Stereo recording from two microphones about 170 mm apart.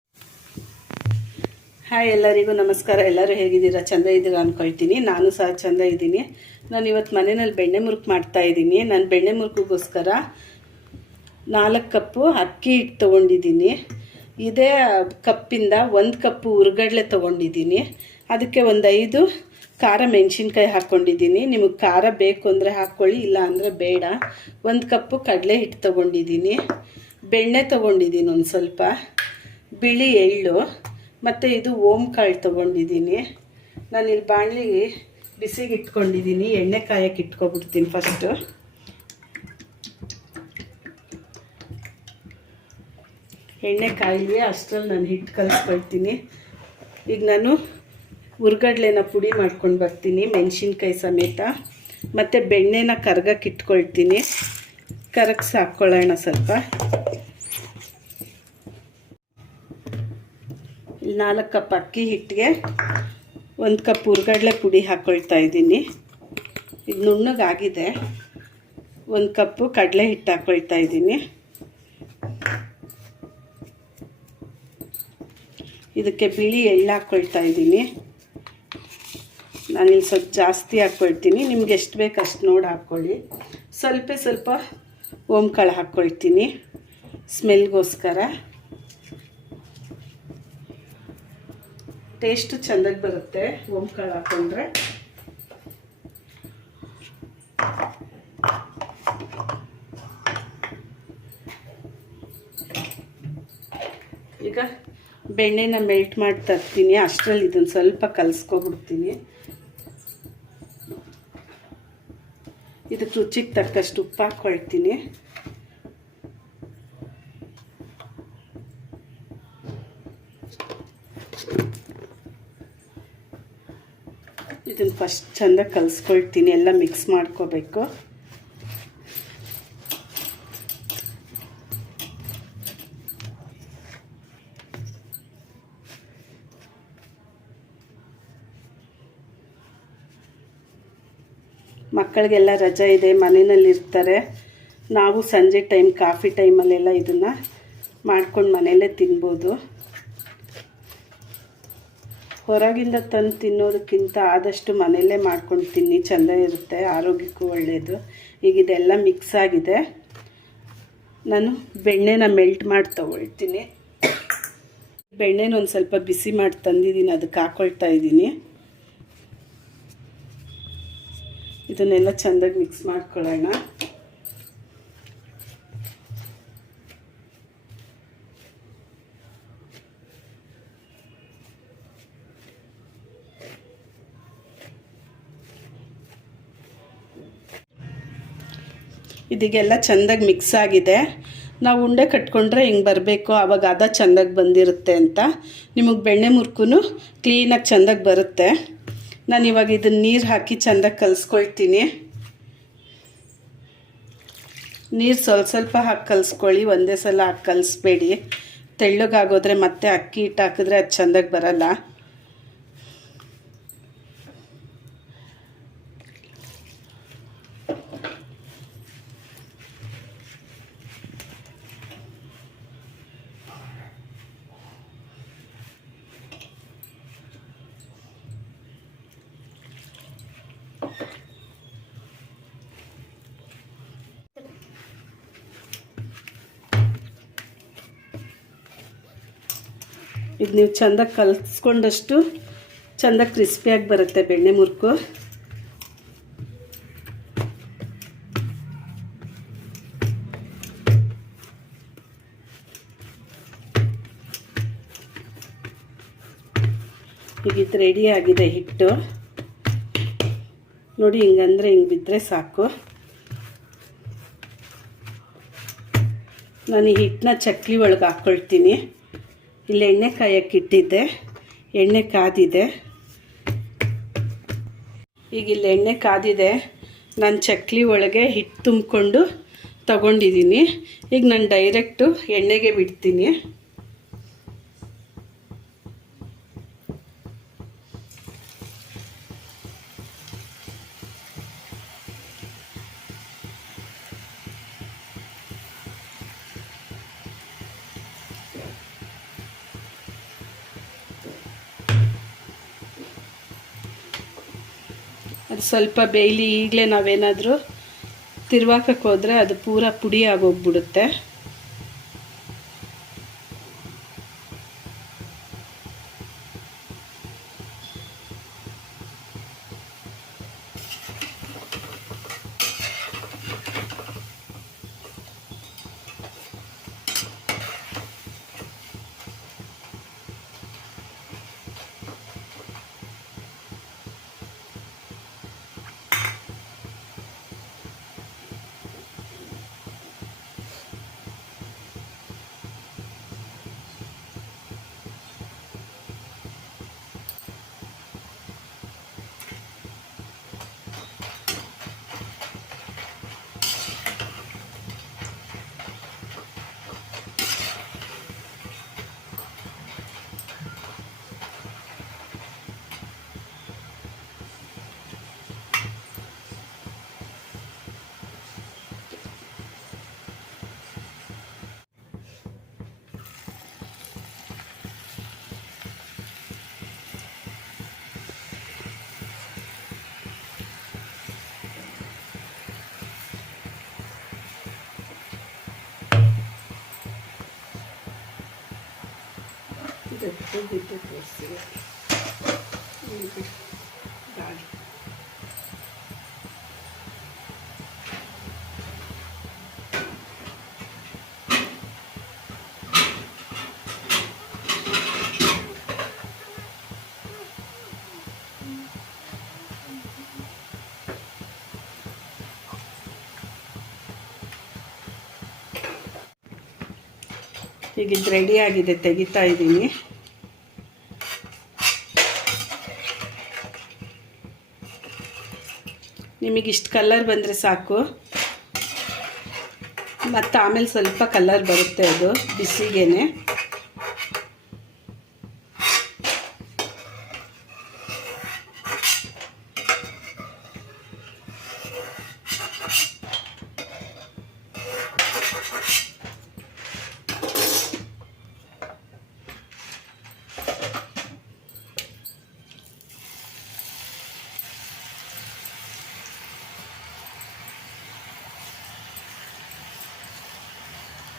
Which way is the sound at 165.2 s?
40° left (ahead or behind).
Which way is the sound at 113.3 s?
60° left (ahead or behind).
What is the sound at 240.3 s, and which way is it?
Speech, 50° left (ahead or behind).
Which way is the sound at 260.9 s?
50° left (ahead or behind).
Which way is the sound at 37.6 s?
45° left (ahead or behind).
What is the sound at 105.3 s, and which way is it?
Speech, 50° left (ahead or behind).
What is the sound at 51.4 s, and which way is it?
Speech, 50° left (ahead or behind).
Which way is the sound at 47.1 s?
60° left (ahead or behind).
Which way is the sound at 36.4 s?
75° left (ahead or behind).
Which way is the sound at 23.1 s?
60° left (ahead or behind).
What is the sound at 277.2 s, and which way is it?
Speech, 30° left (ahead or behind).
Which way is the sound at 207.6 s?
50° left (ahead or behind).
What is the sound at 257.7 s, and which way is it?
Speech, 50° left (ahead or behind).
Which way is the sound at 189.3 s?
50° left (ahead or behind).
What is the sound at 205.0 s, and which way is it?
A woman's voice, 50° left (ahead or behind).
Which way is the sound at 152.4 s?
55° left (ahead or behind).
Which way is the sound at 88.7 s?
40° left (ahead or behind).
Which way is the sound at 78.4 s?
45° left (ahead or behind).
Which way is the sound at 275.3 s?
30° left (ahead or behind).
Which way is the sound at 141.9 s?
55° left (ahead or behind).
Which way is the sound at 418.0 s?
45° left (ahead or behind).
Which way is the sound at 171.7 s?
35° left (ahead or behind).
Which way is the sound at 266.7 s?
50° left (ahead or behind).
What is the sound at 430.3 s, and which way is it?
Speech, 60° left (ahead or behind).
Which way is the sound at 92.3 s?
75° left (ahead or behind).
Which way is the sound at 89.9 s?
30° left (ahead or behind).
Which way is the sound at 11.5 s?
45° left (ahead or behind).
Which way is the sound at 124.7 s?
65° left (ahead or behind).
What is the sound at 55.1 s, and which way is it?
Speech, 70° left (ahead or behind).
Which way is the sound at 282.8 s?
70° left (ahead or behind).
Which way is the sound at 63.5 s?
45° left (ahead or behind).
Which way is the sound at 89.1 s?
35° left (ahead or behind).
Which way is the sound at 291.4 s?
40° left (ahead or behind).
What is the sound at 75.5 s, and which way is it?
Speech, 50° left (ahead or behind).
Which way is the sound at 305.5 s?
50° left (ahead or behind).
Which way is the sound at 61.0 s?
40° left (ahead or behind).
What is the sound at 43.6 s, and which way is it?
Speech, 45° left (ahead or behind).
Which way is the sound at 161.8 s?
50° left (ahead or behind).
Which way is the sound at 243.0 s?
50° left (ahead or behind).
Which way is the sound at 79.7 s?
45° left (ahead or behind).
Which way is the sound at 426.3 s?
55° left (ahead or behind).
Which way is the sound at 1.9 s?
45° left (ahead or behind).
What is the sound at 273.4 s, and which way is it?
Music, 10° left (ahead or behind).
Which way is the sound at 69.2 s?
50° left (ahead or behind).